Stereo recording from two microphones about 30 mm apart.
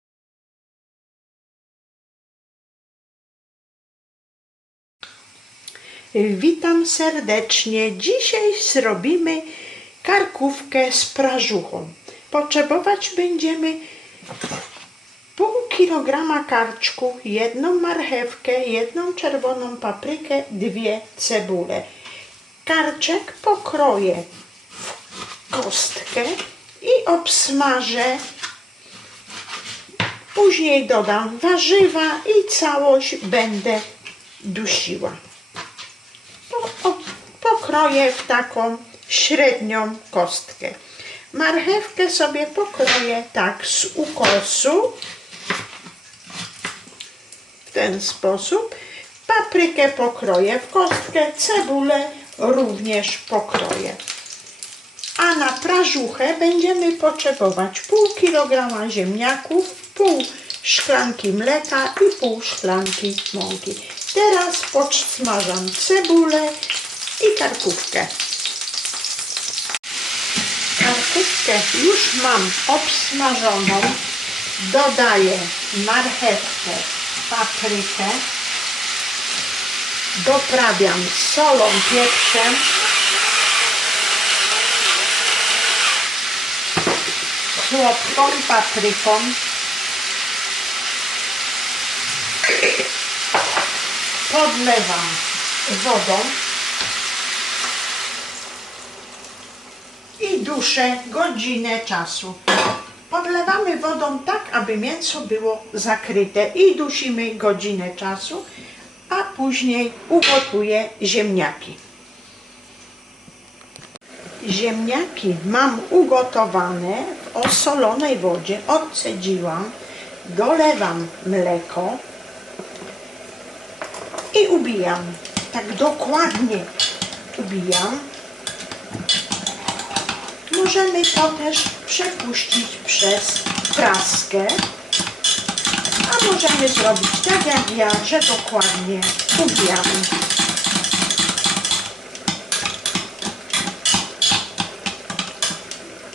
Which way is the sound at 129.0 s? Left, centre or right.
Centre.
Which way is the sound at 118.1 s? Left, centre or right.
Centre.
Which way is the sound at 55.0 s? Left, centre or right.
Centre.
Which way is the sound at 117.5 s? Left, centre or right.
Centre.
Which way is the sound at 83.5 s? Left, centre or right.
Centre.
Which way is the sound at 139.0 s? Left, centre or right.
Centre.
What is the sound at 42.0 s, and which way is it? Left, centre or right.
Speech, centre.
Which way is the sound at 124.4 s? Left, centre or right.
Centre.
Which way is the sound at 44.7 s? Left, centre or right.
Centre.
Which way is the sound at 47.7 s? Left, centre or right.
Centre.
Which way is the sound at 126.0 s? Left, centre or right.
Centre.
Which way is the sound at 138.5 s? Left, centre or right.
Centre.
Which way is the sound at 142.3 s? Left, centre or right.
Centre.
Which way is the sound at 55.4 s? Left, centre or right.
Centre.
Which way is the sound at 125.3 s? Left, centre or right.
Centre.